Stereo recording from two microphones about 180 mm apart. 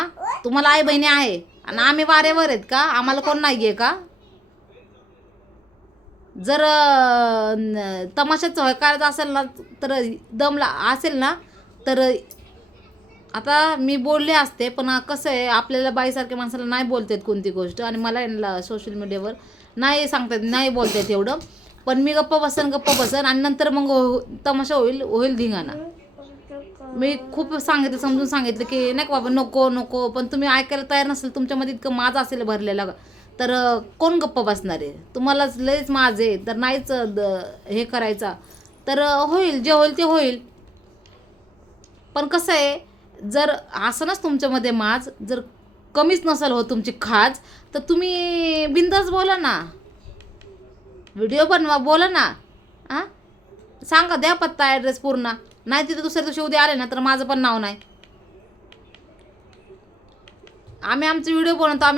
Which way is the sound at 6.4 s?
5° right (ahead or behind).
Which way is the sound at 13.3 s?
Centre (ahead or behind).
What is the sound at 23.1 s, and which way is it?
A woman's voice, 5° right (ahead or behind).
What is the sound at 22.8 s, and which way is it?
A woman's voice, 20° right (ahead or behind).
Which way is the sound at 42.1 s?
Centre (ahead or behind).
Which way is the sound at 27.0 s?
5° right (ahead or behind).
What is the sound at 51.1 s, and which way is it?
A woman's voice, centre (ahead or behind).